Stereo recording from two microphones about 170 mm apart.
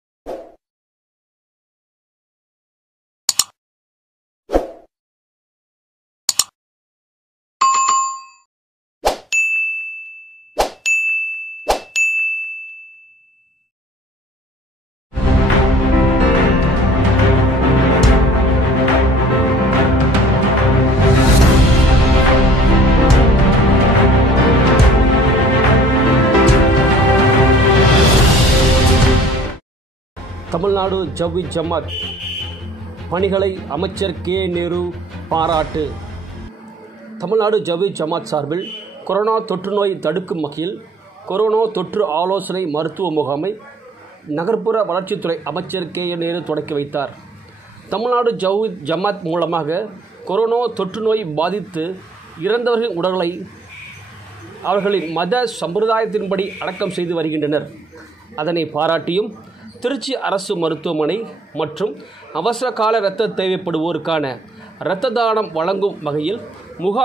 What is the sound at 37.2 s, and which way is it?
A man's voice, 20° right (ahead or behind).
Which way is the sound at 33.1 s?
20° right (ahead or behind).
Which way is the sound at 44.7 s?
15° right (ahead or behind).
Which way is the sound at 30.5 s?
20° right (ahead or behind).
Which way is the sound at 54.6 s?
10° right (ahead or behind).